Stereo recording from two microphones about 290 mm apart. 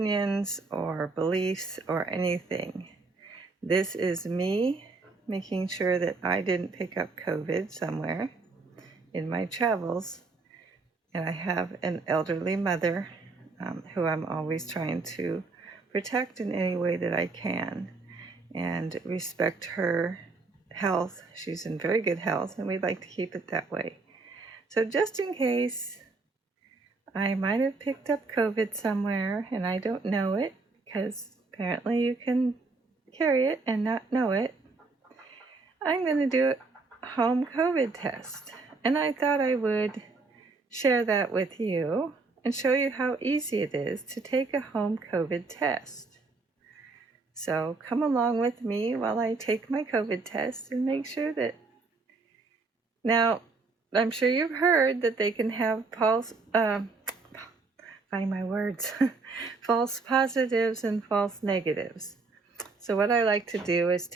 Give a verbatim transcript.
opinions or beliefs or anything. This is me making sure that I didn't pick up COVID somewhere in my travels. And I have an elderly mother um, who I'm always trying to protect in any way that I can and respect her health. She's in very good health, and we'd like to keep it that way. So just in case I might have picked up COVID somewhere and I don't know it, because apparently you can carry it and not know it, I'm going to do a home COVID test. And I thought I would share that with you and show you how easy it is to take a home COVID test. So come along with me while I take my COVID test and make sure that... Now, I'm sure you've heard that they can have false, uh, find my words, false positives and false negatives. So what I like to do is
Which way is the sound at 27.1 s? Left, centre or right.
Centre.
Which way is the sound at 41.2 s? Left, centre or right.
Centre.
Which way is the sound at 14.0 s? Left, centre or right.
Centre.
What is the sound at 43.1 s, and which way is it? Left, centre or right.
Speech, centre.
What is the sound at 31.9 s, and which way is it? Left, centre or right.
Speech, centre.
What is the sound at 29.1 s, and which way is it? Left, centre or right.
Speech, centre.